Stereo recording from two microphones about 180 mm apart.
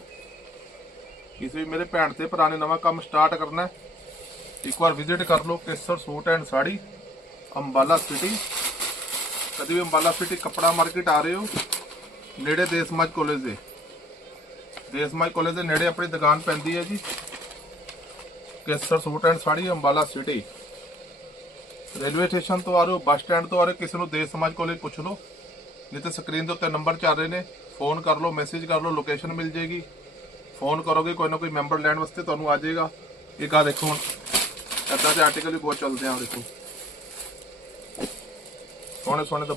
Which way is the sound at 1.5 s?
5° left (ahead or behind).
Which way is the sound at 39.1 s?
15° left (ahead or behind).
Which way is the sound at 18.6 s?
10° left (ahead or behind).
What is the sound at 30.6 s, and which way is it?
Speech, 5° left (ahead or behind).